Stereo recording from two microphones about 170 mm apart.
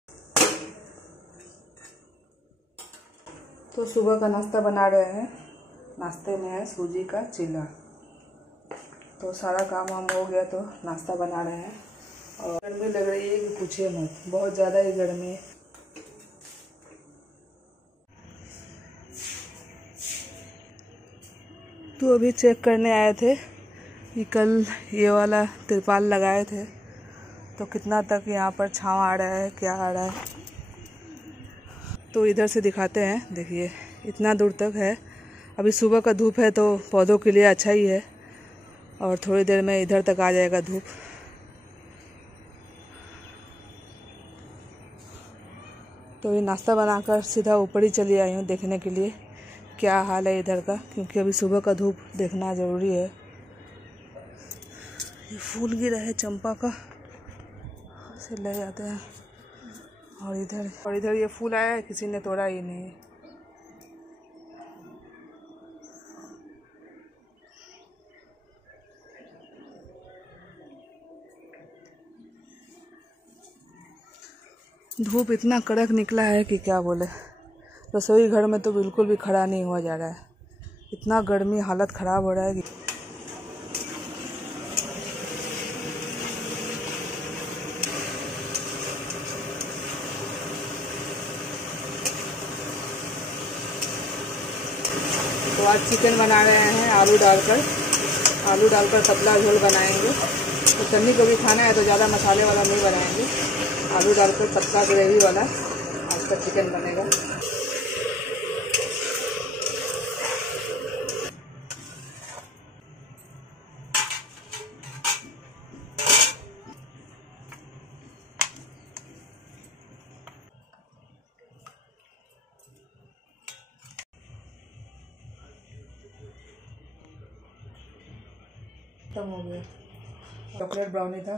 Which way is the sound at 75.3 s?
Centre (ahead or behind).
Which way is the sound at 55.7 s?
5° right (ahead or behind).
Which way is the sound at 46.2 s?
10° right (ahead or behind).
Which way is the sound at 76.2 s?
30° right (ahead or behind).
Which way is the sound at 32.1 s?
10° right (ahead or behind).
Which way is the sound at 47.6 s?
5° right (ahead or behind).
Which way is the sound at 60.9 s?
5° right (ahead or behind).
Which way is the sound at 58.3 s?
10° right (ahead or behind).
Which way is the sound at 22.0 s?
Centre (ahead or behind).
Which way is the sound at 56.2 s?
10° left (ahead or behind).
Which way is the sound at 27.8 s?
15° right (ahead or behind).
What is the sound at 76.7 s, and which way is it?
Speech, 10° right (ahead or behind).